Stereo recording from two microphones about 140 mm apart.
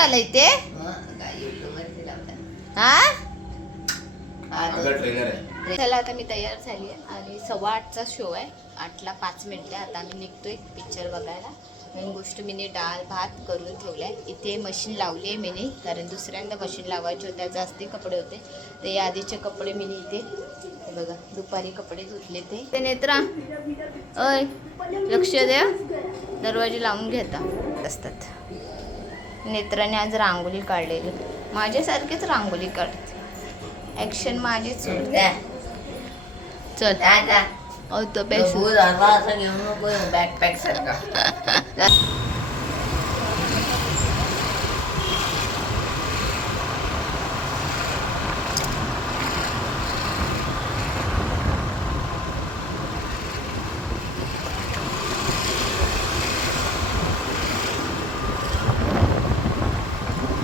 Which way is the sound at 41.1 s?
5° left (ahead or behind).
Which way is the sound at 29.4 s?
5° left (ahead or behind).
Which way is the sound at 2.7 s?
20° left (ahead or behind).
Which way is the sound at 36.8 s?
5° left (ahead or behind).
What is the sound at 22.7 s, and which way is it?
A woman's voice, 10° left (ahead or behind).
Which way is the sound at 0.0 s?
25° left (ahead or behind).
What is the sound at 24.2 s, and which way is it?
A woman's voice, 5° right (ahead or behind).